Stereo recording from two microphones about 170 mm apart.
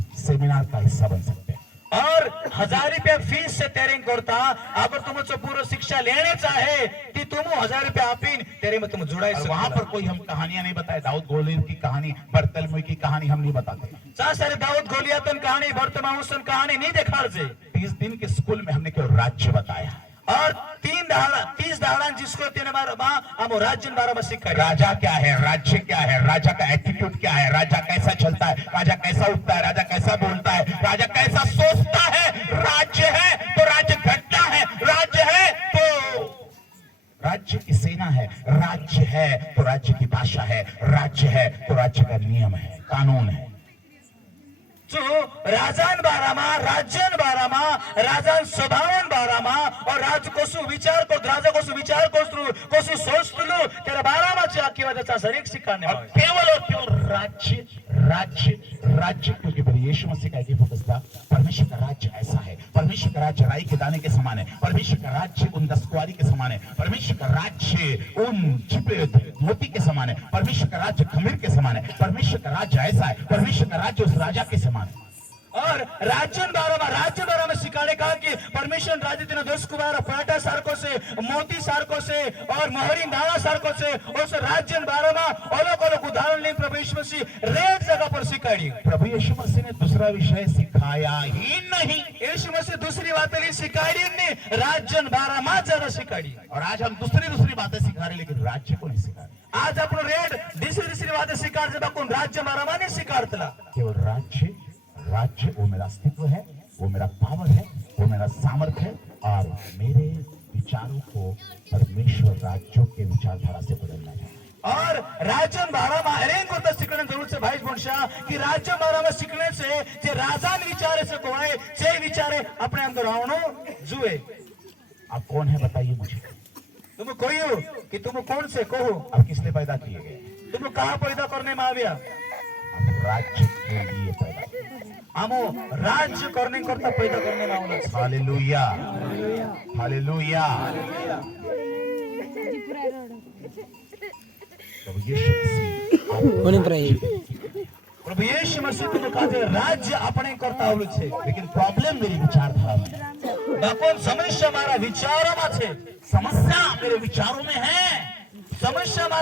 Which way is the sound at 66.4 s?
10° left (ahead or behind).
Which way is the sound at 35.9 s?
15° left (ahead or behind).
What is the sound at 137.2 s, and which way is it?
Speech, 55° right (ahead or behind).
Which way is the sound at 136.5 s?
15° left (ahead or behind).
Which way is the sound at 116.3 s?
15° right (ahead or behind).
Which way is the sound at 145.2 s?
60° right (ahead or behind).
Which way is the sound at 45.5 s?
15° left (ahead or behind).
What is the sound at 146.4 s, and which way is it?
Speech, 35° right (ahead or behind).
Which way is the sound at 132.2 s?
70° right (ahead or behind).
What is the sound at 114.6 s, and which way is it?
A man's voice, 15° left (ahead or behind).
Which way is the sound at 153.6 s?
Centre (ahead or behind).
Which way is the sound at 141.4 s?
55° right (ahead or behind).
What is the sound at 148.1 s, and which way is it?
A man's voice, 10° left (ahead or behind).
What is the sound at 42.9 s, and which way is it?
Speech, 15° left (ahead or behind).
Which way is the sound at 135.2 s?
15° left (ahead or behind).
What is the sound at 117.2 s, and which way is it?
A man's voice, 10° left (ahead or behind).